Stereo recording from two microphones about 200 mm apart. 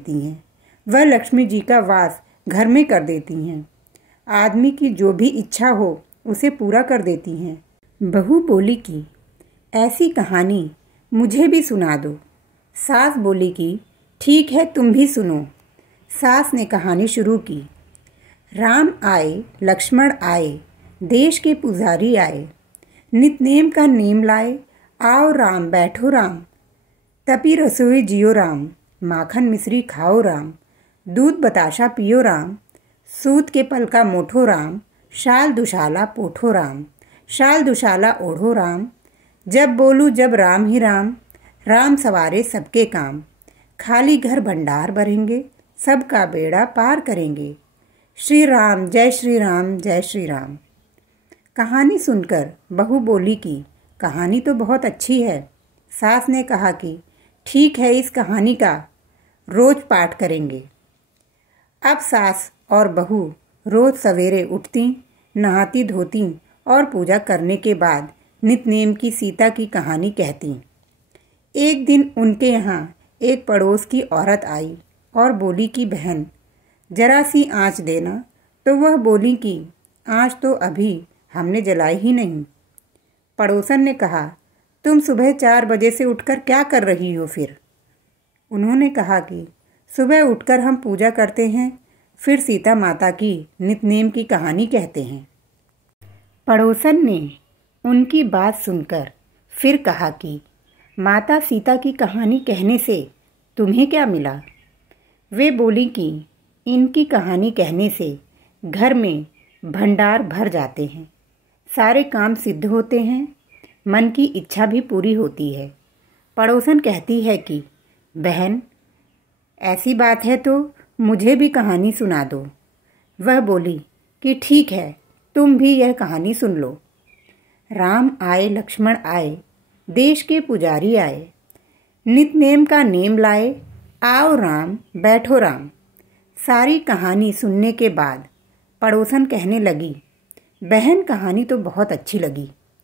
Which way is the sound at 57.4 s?
60° right (ahead or behind).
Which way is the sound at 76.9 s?
55° right (ahead or behind).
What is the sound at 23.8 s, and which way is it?
A woman's voice, 70° right (ahead or behind).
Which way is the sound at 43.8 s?
60° right (ahead or behind).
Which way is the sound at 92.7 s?
55° right (ahead or behind).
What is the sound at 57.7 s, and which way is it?
Speech, 60° right (ahead or behind).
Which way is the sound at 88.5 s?
60° right (ahead or behind).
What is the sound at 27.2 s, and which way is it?
A woman's voice, 60° right (ahead or behind).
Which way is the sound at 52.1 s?
60° right (ahead or behind).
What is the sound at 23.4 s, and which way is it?
A woman's voice, 55° right (ahead or behind).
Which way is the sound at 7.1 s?
15° right (ahead or behind).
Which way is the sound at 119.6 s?
15° right (ahead or behind).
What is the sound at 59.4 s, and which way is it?
Speech, 55° right (ahead or behind).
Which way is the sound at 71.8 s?
55° right (ahead or behind).